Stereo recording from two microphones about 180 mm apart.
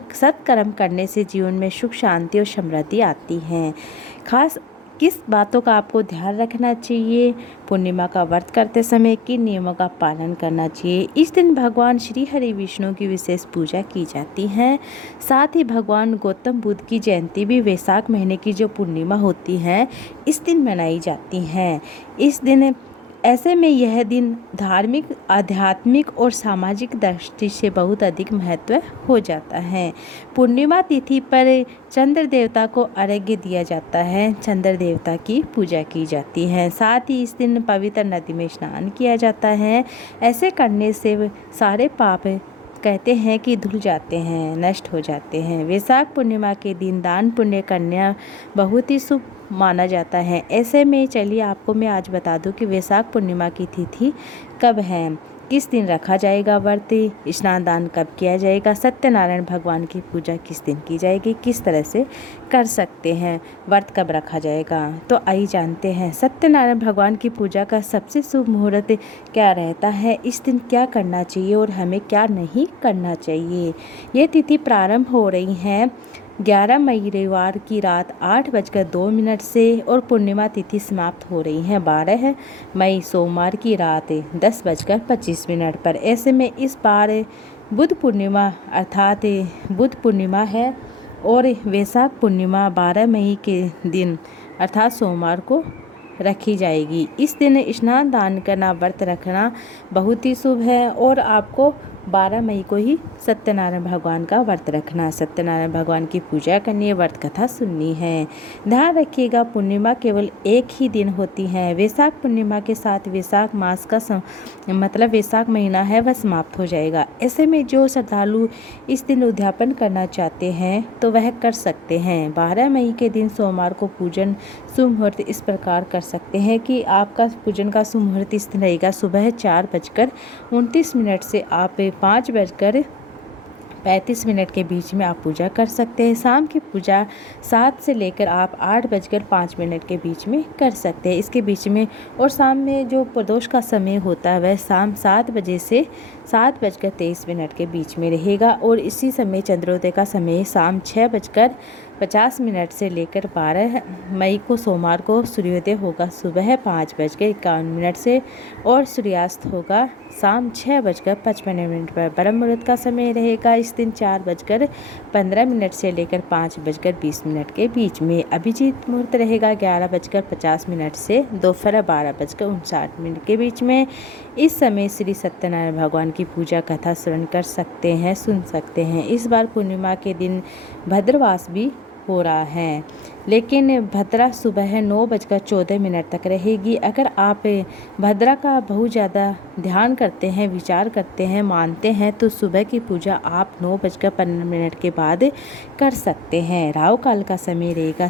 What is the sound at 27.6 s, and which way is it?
A woman's voice, 60° left (ahead or behind).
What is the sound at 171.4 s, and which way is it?
A woman's voice, 40° left (ahead or behind).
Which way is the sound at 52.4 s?
75° left (ahead or behind).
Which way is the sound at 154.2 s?
65° left (ahead or behind).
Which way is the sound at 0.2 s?
70° left (ahead or behind).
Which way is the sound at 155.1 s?
80° left.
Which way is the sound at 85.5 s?
40° left (ahead or behind).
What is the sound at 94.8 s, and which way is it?
A woman's voice, 75° left (ahead or behind).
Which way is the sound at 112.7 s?
35° left (ahead or behind).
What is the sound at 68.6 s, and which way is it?
A woman's voice, 45° left (ahead or behind).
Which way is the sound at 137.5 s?
60° left (ahead or behind).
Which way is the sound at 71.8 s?
40° left (ahead or behind).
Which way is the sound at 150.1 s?
65° left (ahead or behind).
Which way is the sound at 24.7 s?
50° left (ahead or behind).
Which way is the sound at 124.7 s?
70° left (ahead or behind).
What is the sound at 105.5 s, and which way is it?
Speech, 50° left (ahead or behind).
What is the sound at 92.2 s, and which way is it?
Speech, 50° left (ahead or behind).